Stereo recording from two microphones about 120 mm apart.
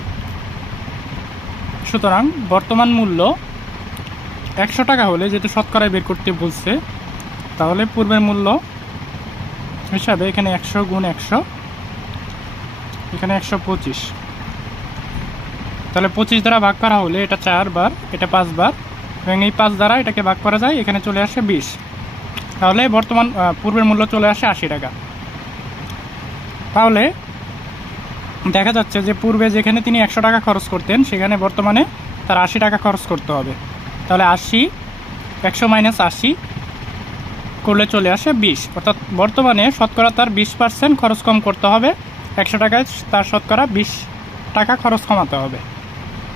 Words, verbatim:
সুতরাং বর্তমান মূল্য একশো টাকা হলে যেহেতু শতকরায় বের করতে বলছে, তাহলে পূর্বের মূল্য হিসাবে এখানে একশো গুণ একশো, এখানে একশো পঁচিশ, তাহলে পঁচিশ দ্বারা ভাগ করা হলে এটা চারবার, এটা পাঁচবার, এবং এই পাঁচ দ্বারা এটাকে ভাগ করা যায়, এখানে চলে আসে বিশ। তাহলে বর্তমান পূর্বের মূল্য চলে আসে আশি টাকা। তাহলে দেখা যাচ্ছে যে পূর্বে যেখানে তিনি একশো টাকা খরচ করতেন সেখানে বর্তমানে তার আশি টাকা খরচ করতে হবে। তাহলে আশি একশো মাইনাস আশি করলে চলে আসে বিশ, অর্থাৎ বর্তমানে শতকরা তার বিশ পার্সেন্ট খরচ কম করতে হবে, একশো টাকায় তার শতকরা বিশ টাকা খরচ কমাতে হবে।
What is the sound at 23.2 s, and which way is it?
Speech, 10° left (ahead or behind).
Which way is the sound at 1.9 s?
15° left (ahead or behind).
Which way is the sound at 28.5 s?
15° left (ahead or behind).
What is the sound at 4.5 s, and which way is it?
Speech, 15° left (ahead or behind).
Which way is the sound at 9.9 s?
15° left (ahead or behind).